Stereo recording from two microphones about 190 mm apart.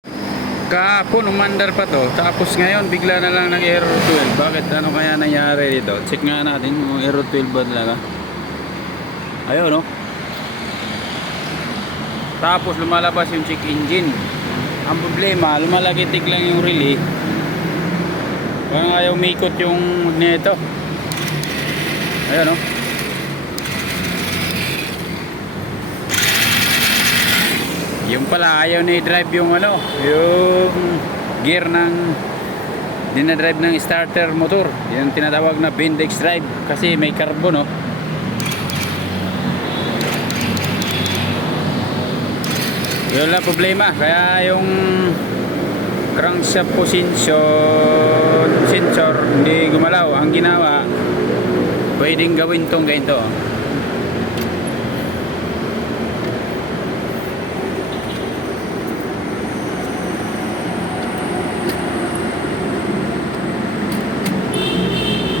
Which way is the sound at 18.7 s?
40° left (ahead or behind).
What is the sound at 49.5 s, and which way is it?
Speech, 40° left (ahead or behind).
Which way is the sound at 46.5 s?
40° left (ahead or behind).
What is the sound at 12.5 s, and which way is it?
Speech, 5° left (ahead or behind).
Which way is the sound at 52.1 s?
45° left (ahead or behind).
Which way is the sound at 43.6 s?
35° left (ahead or behind).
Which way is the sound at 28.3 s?
50° left (ahead or behind).